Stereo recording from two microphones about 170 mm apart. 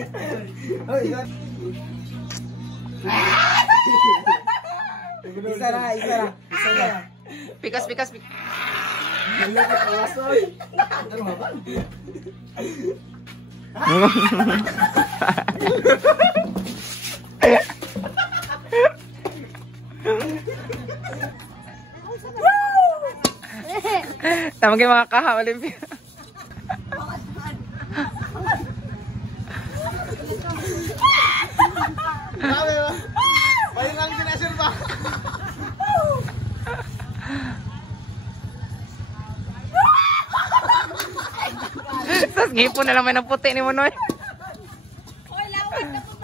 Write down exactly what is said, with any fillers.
Isa na, isa na. Isa na. Pikas, pikas, pikas. Malaki aso. Ano ba? Tama kayo mga kaha, Olimpia. Grabe ba? Bayo lang sinasir ba? Tapos gipon na lang may ng puti ni Monoy.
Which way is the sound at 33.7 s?
25° left (ahead or behind).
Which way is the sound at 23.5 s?
Centre (ahead or behind).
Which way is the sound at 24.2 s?
10° left (ahead or behind).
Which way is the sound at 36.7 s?
5° left (ahead or behind).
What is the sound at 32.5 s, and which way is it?
Speech, 20° left (ahead or behind).